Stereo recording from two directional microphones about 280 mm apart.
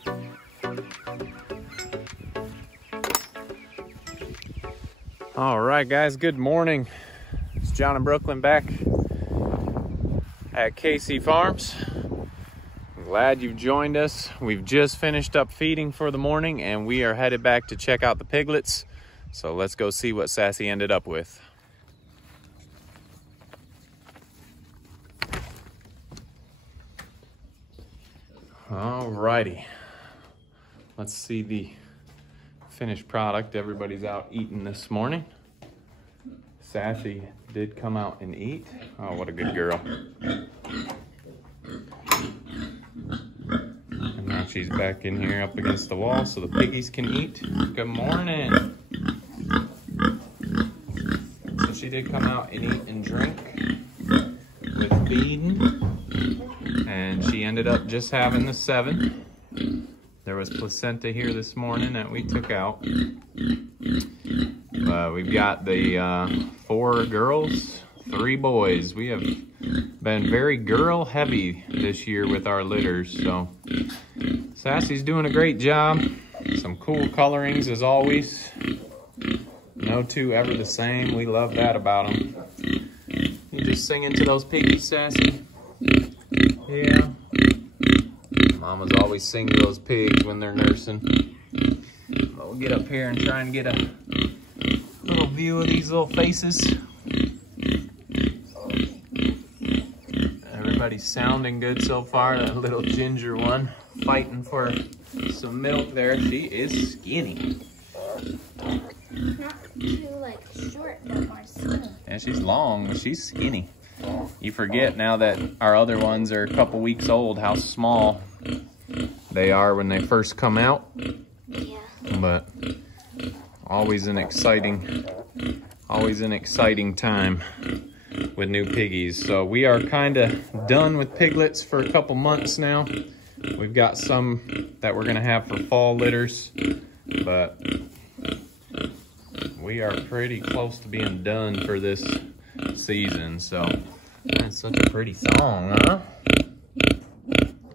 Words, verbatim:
All right, guys, good morning. It's John and Brooklyn back at K C Farms. I'm glad you've joined us. We've just finished up feeding for the morning and we are headed back to check out the piglets. So let's go see what Sassy ended up with. All righty, let's see the finished product. Everybody's out eating this morning. Sassy did come out and eat. Oh, what a good girl. And now she's back in here up against the wall so the piggies can eat. Good morning. So she did come out and eat and drink with feeding. And she ended up just having the seven. There was placenta here this morning that we took out. Uh, we've got the uh, four girls, three boys. We have been very girl heavy this year with our litters. So Sassy's doing a great job. Some cool colorings as always. No two ever the same. We love that about them. You just singing to those piggies, Sassy? Yeah. Mama's always sing to those pigs when they're nursing. We'll get up here and try and get a little view of these little faces. Everybody's sounding good so far. That little ginger one fighting for some milk there. She is skinny. Not too like short, but more skinny. Yeah, she's long, but she's skinny. You forget now that our other ones are a couple weeks old how small they are when they first come out. Yeah. But always an exciting, always an exciting time with new piggies. So we are kind of done with piglets for a couple months now. We've got some that we're gonna have for fall litters, but we are pretty close to being done for this season. So that's such a pretty song, huh?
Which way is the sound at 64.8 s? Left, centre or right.
Centre.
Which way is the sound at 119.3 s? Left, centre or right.
Centre.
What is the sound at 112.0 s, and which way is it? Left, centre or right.
Speech, centre.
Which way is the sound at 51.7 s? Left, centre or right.
Centre.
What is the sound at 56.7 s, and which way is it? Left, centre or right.
Speech, centre.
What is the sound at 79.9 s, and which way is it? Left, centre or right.
Speech, centre.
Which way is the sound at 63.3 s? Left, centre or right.
Centre.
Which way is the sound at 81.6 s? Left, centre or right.
Centre.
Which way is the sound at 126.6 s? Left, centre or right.
Centre.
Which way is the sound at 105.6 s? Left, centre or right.
Centre.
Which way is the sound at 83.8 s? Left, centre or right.
Centre.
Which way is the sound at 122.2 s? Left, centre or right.
Centre.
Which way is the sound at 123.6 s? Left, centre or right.
Centre.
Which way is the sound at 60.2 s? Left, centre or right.
Centre.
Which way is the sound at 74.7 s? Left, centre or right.
Centre.